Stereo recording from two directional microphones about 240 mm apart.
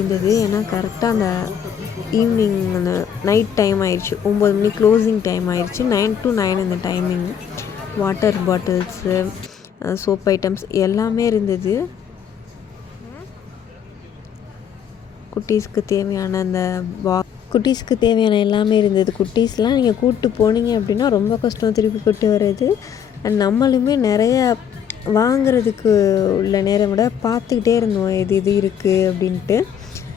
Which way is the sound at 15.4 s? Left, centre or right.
Centre.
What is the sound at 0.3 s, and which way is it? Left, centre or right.
A woman's voice, centre.